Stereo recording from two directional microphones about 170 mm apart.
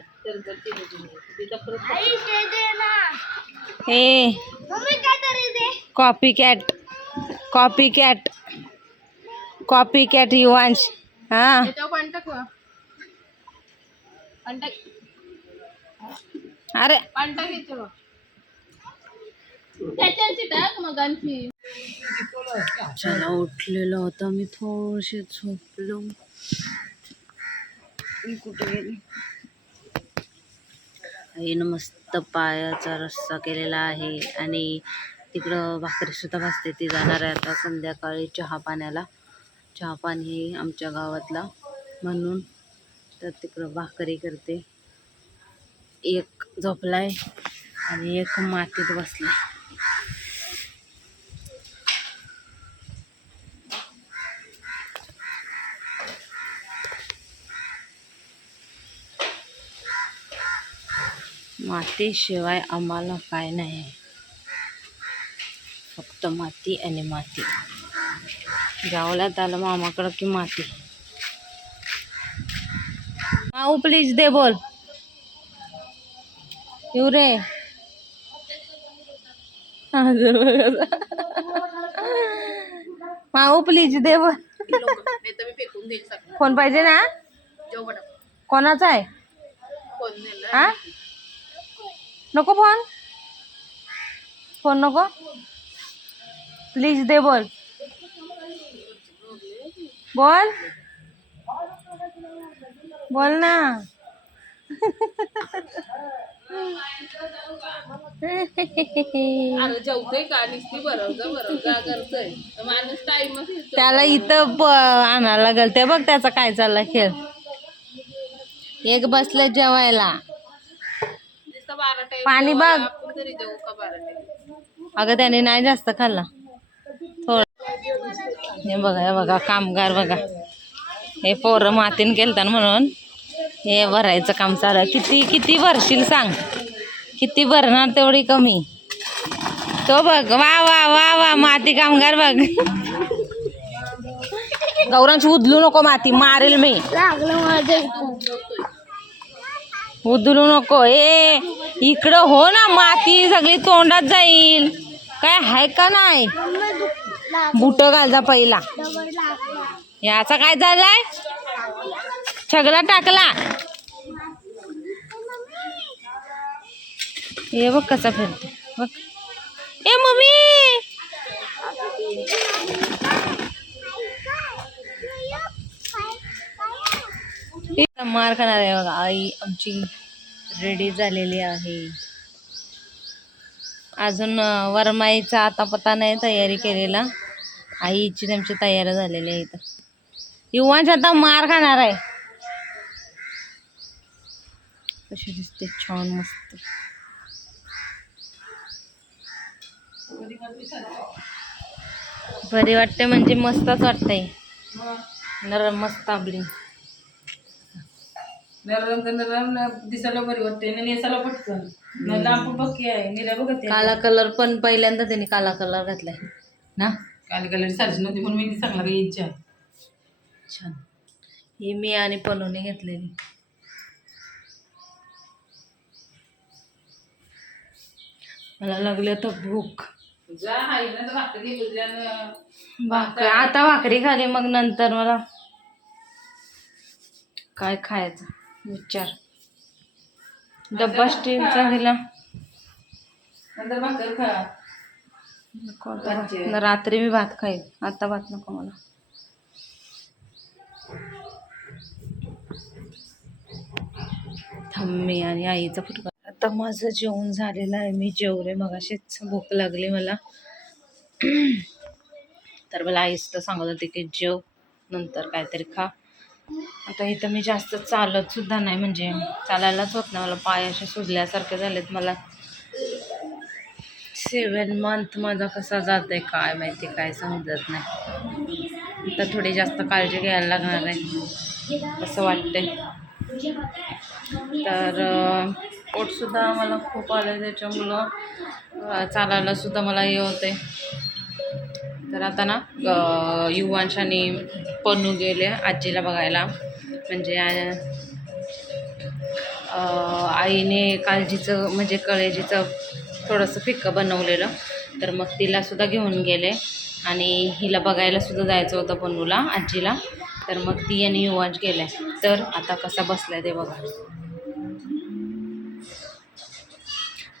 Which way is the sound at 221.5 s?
5° right (ahead or behind).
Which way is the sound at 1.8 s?
65° left (ahead or behind).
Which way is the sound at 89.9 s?
25° left (ahead or behind).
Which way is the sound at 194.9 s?
10° right (ahead or behind).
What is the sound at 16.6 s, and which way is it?
A woman's voice, 15° left (ahead or behind).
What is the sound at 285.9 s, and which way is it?
Speech, 5° right (ahead or behind).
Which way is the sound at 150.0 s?
10° left (ahead or behind).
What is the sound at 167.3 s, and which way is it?
Speech, 5° left (ahead or behind).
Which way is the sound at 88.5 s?
15° right (ahead or behind).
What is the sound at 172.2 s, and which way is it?
Music, 5° left (ahead or behind).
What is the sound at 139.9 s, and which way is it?
A woman's voice, 10° left (ahead or behind).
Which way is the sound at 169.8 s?
Centre (ahead or behind).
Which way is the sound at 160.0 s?
10° left (ahead or behind).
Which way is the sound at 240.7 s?
5° left (ahead or behind).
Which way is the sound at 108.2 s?
20° right (ahead or behind).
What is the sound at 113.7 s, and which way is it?
A woman's voice, 20° right (ahead or behind).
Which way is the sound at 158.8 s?
40° left (ahead or behind).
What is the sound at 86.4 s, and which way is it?
A woman's voice, 15° right (ahead or behind).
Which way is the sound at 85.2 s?
20° left (ahead or behind).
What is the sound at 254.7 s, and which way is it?
Speech, 10° right (ahead or behind).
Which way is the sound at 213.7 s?
20° right (ahead or behind).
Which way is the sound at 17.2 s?
5° right (ahead or behind).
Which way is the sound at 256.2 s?
5° left (ahead or behind).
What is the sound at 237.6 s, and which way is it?
A woman's voice, 5° left (ahead or behind).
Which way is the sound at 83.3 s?
15° right (ahead or behind).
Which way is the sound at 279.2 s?
5° left (ahead or behind).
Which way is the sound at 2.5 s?
65° left (ahead or behind).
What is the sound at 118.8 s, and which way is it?
A woman's voice, 25° right (ahead or behind).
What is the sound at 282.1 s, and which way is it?
Speech, 5° left (ahead or behind).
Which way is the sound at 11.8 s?
Centre (ahead or behind).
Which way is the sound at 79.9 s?
20° right (ahead or behind).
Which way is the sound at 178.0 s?
10° right (ahead or behind).